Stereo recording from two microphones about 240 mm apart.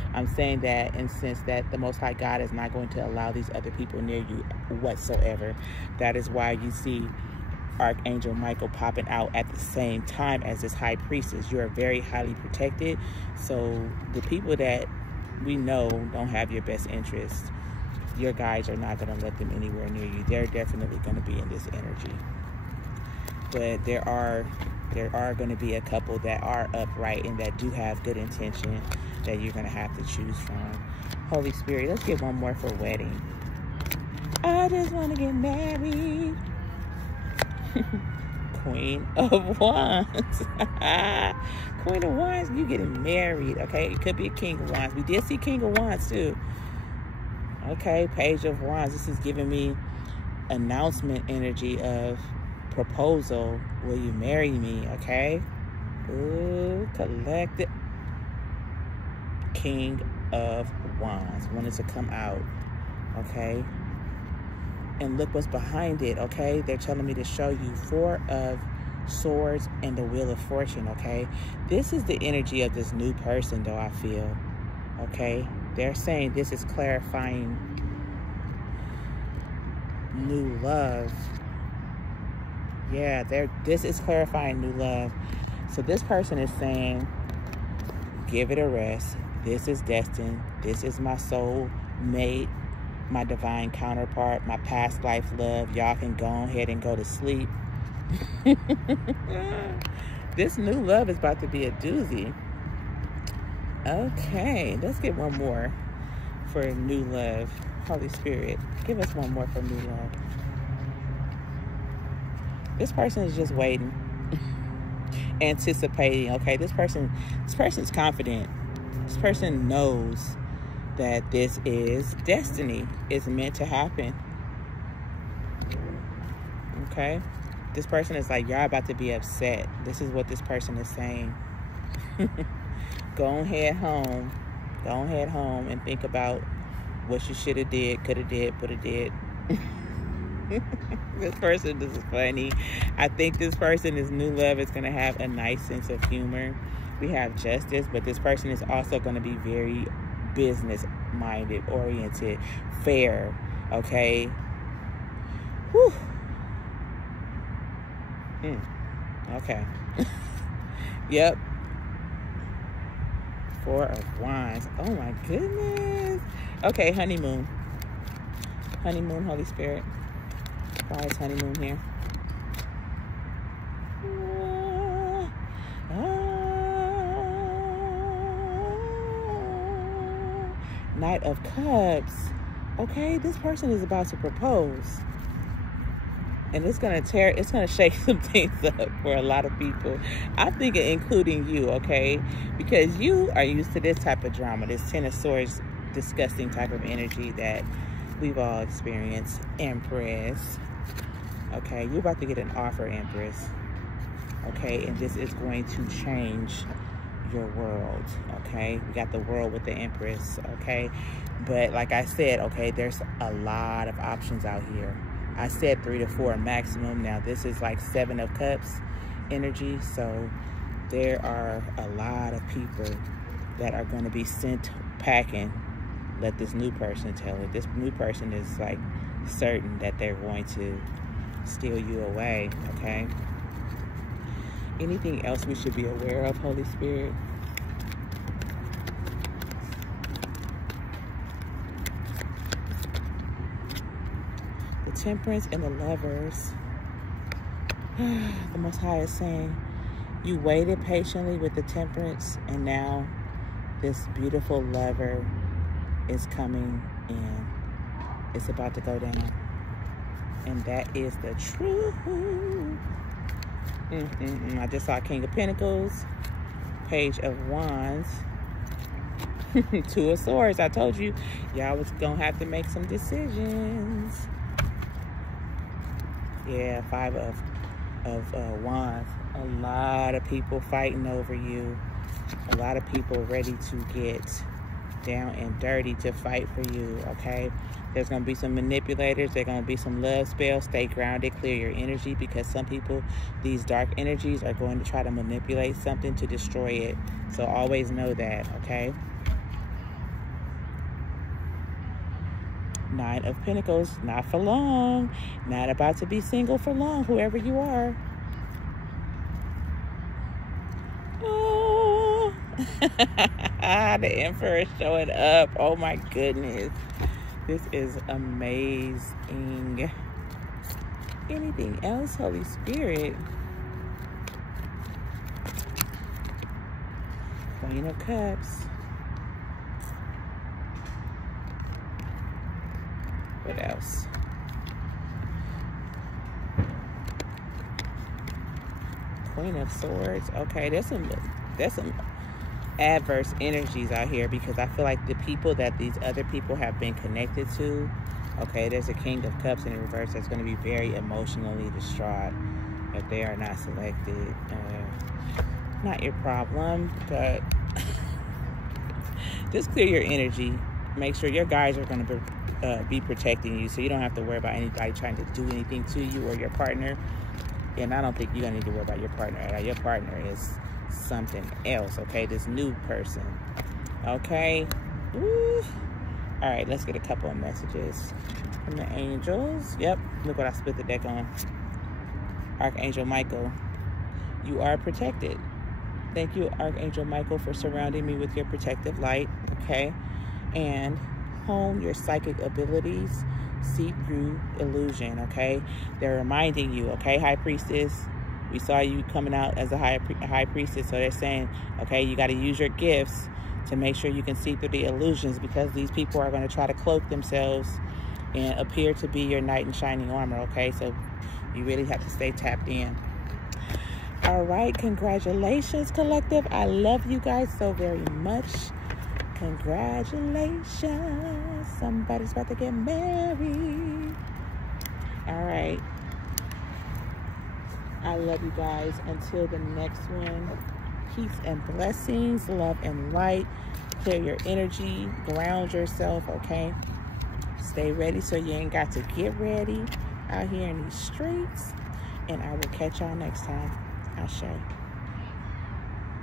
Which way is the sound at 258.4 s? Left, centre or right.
Centre.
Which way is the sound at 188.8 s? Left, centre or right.
Centre.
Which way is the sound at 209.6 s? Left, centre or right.
Centre.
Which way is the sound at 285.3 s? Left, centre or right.
Centre.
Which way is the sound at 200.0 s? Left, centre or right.
Centre.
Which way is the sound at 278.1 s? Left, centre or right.
Centre.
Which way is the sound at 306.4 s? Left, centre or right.
Centre.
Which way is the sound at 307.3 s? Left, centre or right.
Centre.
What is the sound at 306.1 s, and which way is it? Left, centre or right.
Speech, centre.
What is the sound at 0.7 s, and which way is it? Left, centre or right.
Speech, centre.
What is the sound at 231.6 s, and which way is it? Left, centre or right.
Speech, centre.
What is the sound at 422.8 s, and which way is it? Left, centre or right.
Music, centre.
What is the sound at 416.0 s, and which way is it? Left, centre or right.
Speech, centre.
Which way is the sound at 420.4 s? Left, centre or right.
Centre.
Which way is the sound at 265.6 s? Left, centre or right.
Centre.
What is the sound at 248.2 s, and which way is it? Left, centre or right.
Speech, centre.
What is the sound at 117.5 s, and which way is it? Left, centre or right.
Speech, centre.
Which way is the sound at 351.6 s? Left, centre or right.
Centre.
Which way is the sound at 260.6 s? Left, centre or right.
Centre.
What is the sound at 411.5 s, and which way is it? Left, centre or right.
Speech, centre.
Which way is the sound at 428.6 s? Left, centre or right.
Left.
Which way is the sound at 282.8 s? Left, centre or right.
Centre.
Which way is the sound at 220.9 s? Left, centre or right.
Centre.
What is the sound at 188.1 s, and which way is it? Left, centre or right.
Speech, right.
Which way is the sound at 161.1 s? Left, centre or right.
Centre.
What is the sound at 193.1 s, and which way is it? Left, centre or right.
Speech, centre.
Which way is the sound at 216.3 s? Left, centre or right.
Centre.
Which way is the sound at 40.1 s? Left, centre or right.
Centre.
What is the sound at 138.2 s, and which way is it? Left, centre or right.
Speech, centre.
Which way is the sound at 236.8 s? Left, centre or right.
Left.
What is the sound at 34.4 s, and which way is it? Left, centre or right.
Speech, centre.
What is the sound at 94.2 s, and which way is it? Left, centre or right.
Speech, centre.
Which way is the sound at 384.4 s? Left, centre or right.
Centre.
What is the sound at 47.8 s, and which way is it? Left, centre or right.
Speech, centre.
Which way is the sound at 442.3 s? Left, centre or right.
Centre.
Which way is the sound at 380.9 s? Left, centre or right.
Centre.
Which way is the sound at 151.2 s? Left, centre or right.
Centre.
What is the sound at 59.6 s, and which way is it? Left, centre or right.
Speech, centre.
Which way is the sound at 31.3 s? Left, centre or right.
Centre.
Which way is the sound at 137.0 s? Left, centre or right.
Centre.